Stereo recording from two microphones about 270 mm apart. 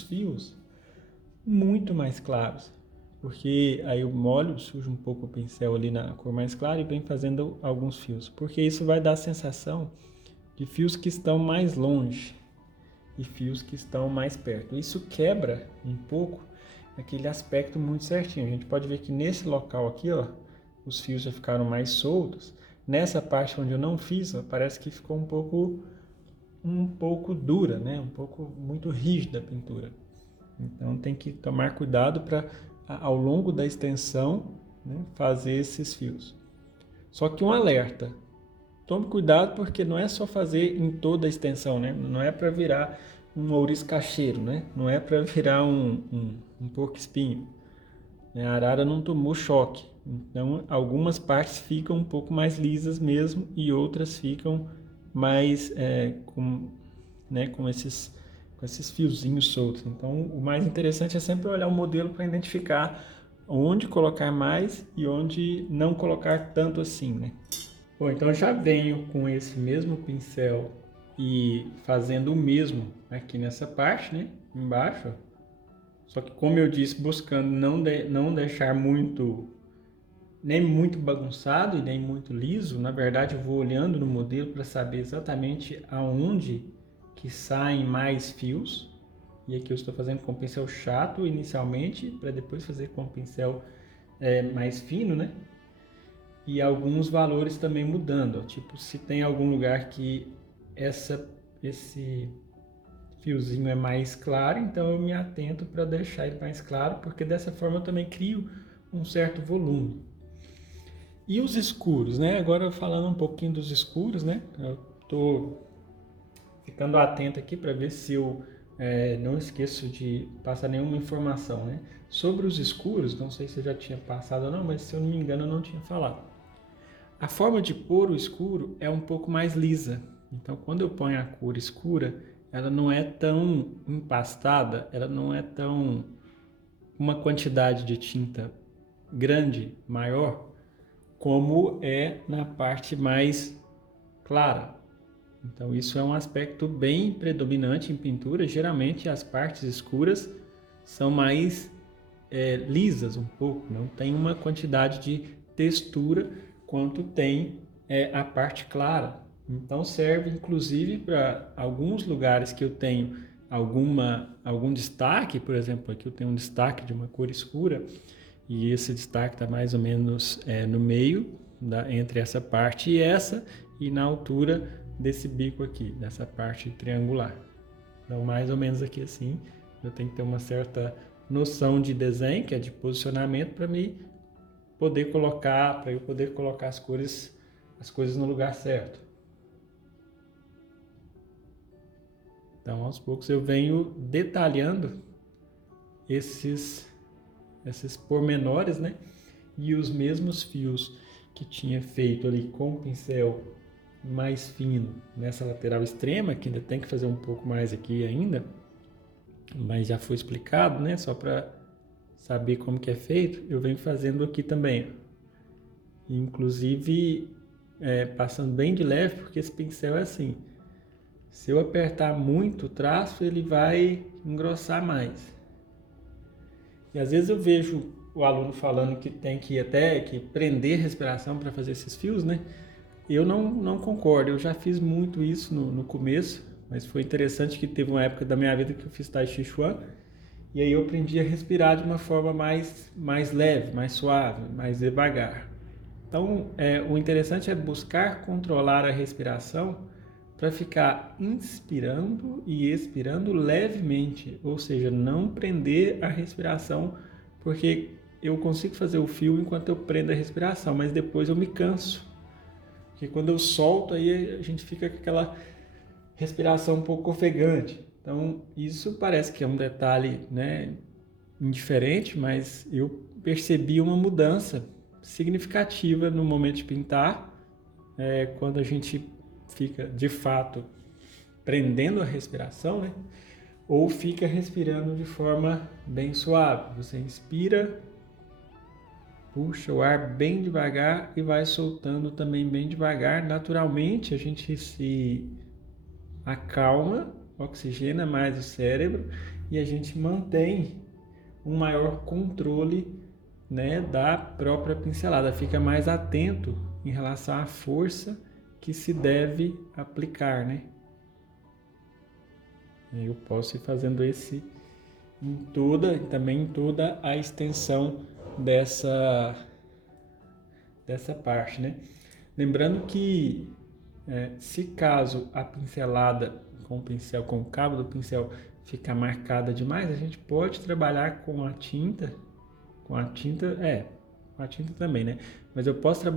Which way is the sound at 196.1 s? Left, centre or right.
Right.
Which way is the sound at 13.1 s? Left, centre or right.
Centre.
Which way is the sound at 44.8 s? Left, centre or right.
Right.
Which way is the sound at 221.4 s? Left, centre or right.
Right.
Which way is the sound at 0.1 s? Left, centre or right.
Centre.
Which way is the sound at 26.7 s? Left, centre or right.
Centre.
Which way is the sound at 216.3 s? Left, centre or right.
Right.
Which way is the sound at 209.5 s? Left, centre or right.
Right.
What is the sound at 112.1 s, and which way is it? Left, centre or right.
Speech, right.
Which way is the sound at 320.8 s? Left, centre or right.
Right.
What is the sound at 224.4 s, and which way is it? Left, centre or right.
Speech, right.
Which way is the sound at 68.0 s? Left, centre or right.
Right.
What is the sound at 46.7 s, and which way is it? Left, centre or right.
Speech, right.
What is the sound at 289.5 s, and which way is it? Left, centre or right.
Speech, right.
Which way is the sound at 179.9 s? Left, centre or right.
Right.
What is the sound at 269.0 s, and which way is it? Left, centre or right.
Speech, right.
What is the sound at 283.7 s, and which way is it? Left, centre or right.
Speech, right.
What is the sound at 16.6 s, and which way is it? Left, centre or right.
Speech, centre.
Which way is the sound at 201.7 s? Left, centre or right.
Right.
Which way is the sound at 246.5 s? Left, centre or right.
Right.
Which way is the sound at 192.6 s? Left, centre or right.
Right.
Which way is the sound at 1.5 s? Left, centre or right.
Right.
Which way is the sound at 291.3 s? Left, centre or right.
Right.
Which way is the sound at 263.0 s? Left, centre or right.
Right.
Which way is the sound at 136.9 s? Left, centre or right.
Right.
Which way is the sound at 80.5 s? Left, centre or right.
Right.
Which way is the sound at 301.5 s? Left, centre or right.
Right.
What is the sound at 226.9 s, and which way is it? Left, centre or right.
Speech, right.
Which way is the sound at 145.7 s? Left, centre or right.
Right.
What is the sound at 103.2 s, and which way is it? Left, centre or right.
Speech, right.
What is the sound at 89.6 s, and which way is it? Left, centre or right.
Speech, right.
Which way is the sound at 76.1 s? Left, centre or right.
Right.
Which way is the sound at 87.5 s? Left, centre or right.
Right.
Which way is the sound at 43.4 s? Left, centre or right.
Centre.